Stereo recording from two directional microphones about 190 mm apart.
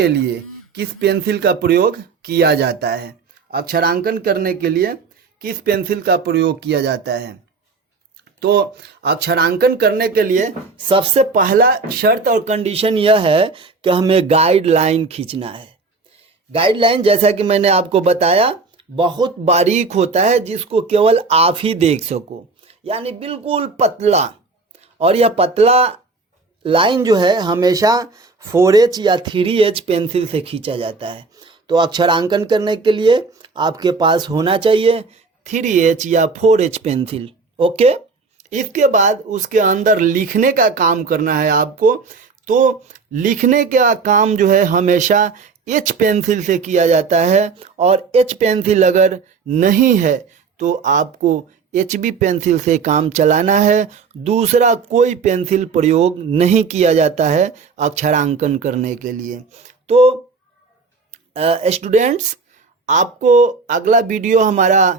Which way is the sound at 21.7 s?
35° right (ahead or behind).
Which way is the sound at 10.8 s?
25° right (ahead or behind).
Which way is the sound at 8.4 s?
55° right (ahead or behind).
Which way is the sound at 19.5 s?
35° right (ahead or behind).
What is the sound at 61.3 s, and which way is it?
Speech, 35° right (ahead or behind).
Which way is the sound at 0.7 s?
60° right (ahead or behind).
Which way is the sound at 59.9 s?
30° right (ahead or behind).